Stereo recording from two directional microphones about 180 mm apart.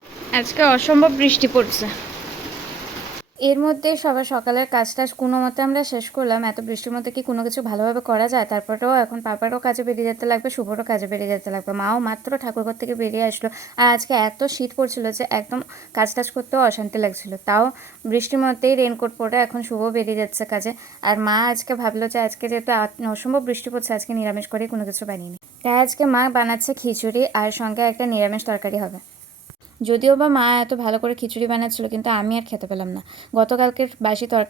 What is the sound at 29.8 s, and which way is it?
Speech, 30° right (ahead or behind).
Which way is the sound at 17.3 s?
15° right (ahead or behind).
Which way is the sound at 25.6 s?
25° right (ahead or behind).